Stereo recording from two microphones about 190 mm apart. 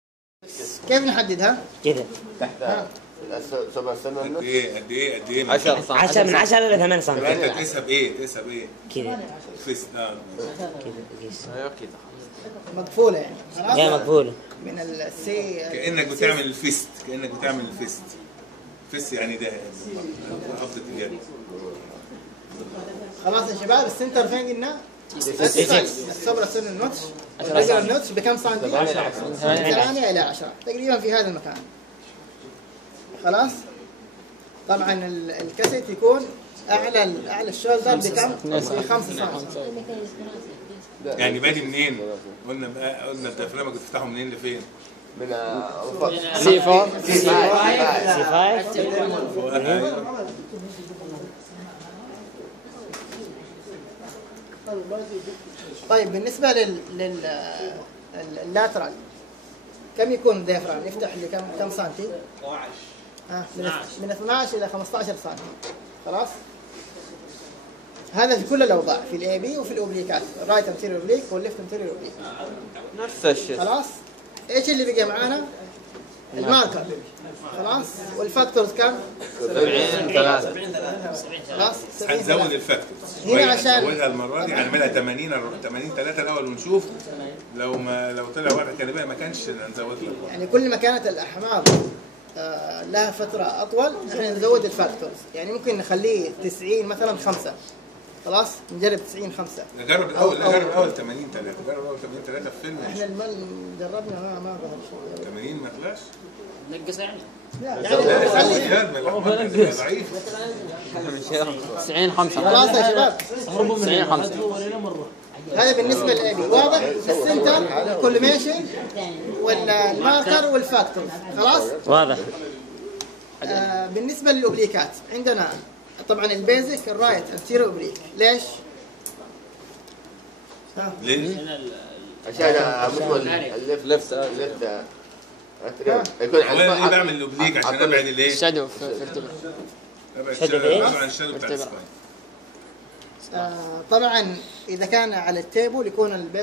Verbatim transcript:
كيف نحددها؟ كذا تحت سبع سنوات. قد ايه قد ايه قد ايه؟ عشرة سم. عشرة من عشرة إلى ثمانية سم. انت تحسب ايه؟ تحسب ايه؟ كذا. فيس نعم. كذا قيس. ايوه كذا خلاص. مقفولة يعني. خلاص؟ هي مقفولة. من السي كأنك بتعمل الفيست، كأنك بتعمل الفيست. فيست يعني ده قبضة اليد. خلاص يا شباب السنتر فين قلنا؟ الصبرة سن النوتش. رجل النوتش بكم سنتي؟ ثمانية إلى عشرة. تقريبا في هذا المكان. خلاص؟ طبعا الكاسيت يكون اعلى اعلى الشولدر بكم؟ بخمسة سم. يعني بادي منين؟ قلنا بقى قلنا الديافرام كنت تفتحه منين لفين؟ من سي فور سي فايف سي فايف طيب بالنسبة لل لل اللاترال كم يكون الديافرام؟ نفتح لكم كم سنتي؟ آه من اثني عشر إلى خمسة عشر سنتي. خلاص؟ هذا في كل الأوضاع في الأي بي وفي الأوبليكات، الرايت انتيريور أوبليك والليفت انتيريور أوبليك. نفس الشيء. خلاص؟ إيش اللي بقى معانا؟ الماركر. خلاص؟ والفاكتورز كم؟ سبعين ثلاثة. خلاص؟ هنزود الفاكتورز. هنا عشان نزودها المرة دي هنعملها ثمانين ثمانين ثلاثة الأول ونشوف لو ما لو طلع ورقة كلمة ما كانش هنزود لها. يعني كل ما كانت الأحماض آه لها فترة أطول نحن نزود الفاكتورز، يعني ممكن نخليه تسعين مثلا خمسة. خلاص نجرب تسعين خمسة. نجرب الأول نجرب الأول ثمانين ثلاثة، نجرب الأول ثمانين ثلاثة في فيلم. احنا جربنا ما ما ظهر شيء. ثمانين ما طلعش؟ نقص يعني؟ لا يعني خلي ضعيف. تسعين خمسة. خلاص يا شباب. تسعين خمسة. هذا بالنسبة للأي بي، واضح؟ السنتر كل ماشي والماركر والفاكتور. خلاص؟ واضح. آه بالنسبة للأوبليكات عندنا طبعا البيزك الرايت انتيريور اوبليك. ليش؟ ها ليش؟ عشان مثل الليفت ليفت ليفت يكون على اللي بعمل الاوبليك عشان ابعد الايه؟ الشادو طبعا الشادو بتاع السباين. طبعا اذا كان على التيبل يكون البيزك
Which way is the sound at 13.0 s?
40° right (ahead or behind).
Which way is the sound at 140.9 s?
65° right (ahead or behind).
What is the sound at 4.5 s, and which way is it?
A man's voice, 60° right (ahead or behind).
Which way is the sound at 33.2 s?
45° right (ahead or behind).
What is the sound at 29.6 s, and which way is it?
Speech, 50° right (ahead or behind).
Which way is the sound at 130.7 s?
45° right (ahead or behind).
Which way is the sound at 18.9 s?
50° right (ahead or behind).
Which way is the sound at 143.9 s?
50° right (ahead or behind).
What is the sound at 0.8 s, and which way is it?
Speech, 45° right (ahead or behind).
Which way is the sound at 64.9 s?
45° right (ahead or behind).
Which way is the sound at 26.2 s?
55° right (ahead or behind).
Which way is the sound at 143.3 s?
35° right (ahead or behind).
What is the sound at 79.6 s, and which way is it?
A man's voice, 10° left (ahead or behind).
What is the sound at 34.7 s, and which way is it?
Speech, 45° right (ahead or behind).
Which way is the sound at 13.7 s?
30° right (ahead or behind).